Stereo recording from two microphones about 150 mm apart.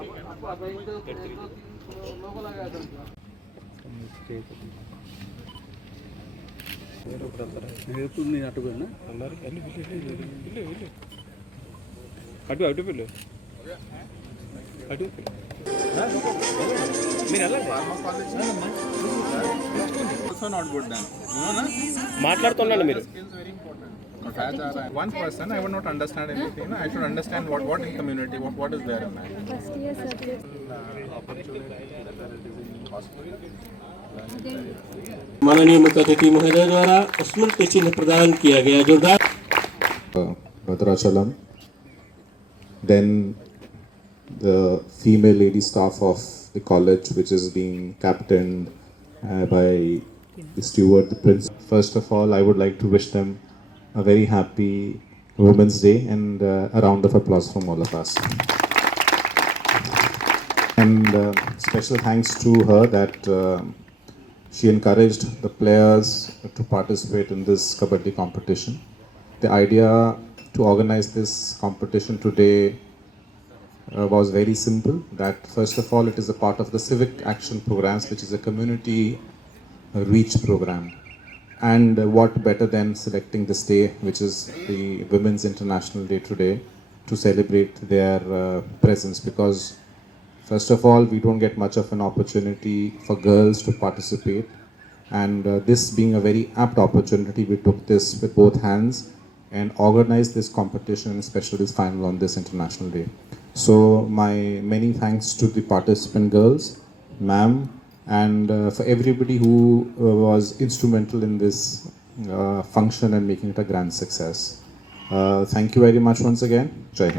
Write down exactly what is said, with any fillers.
అటు అటు పిల్లు అటు మాట్లాడుతున్నాను మీరు. As one person, I would not understand anything. I should understand what what in community, what what is there in that. First year subject. माननीय मुख्य अतिथि महोदय द्वारा स्मृति चिन्ह प्रदान किया गया. जोरदार. Bhadrachalam. Then the female lady staff of the college, which is being captained uh, by the steward, the prince. First of all, I would like to wish them a very happy Women's Day and uh, a round of applause from all of us. And uh, special thanks to her that uh, she encouraged the players to participate in this Kabaddi competition. The idea to organize this competition today uh, was very simple. That first of all, it is a part of the Civic Action Programs, which is a community reach program. And uh, what better than selecting this day, which is the Women's International Day today, to celebrate their uh, presence. Because first of all, we don't get much of an opportunity for girls to participate. And uh, this being a very apt opportunity, we took this with both hands and organized this competition, especially this final on this International Day. So my many thanks to the participant girls, ma'am, and uh, for everybody who uh, was instrumental in this uh, function and making it a grand success. Uh, thank you very much once again. Jai Hind.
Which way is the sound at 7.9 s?
90° left.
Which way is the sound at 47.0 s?
75° right (ahead or behind).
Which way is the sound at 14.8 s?
50° left (ahead or behind).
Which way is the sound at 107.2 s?
20° left (ahead or behind).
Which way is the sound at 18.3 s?
55° left (ahead or behind).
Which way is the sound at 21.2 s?
35° left (ahead or behind).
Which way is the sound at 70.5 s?
20° left (ahead or behind).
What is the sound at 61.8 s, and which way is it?
Speech, 20° left (ahead or behind).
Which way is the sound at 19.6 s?
50° left (ahead or behind).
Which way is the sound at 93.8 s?
20° left (ahead or behind).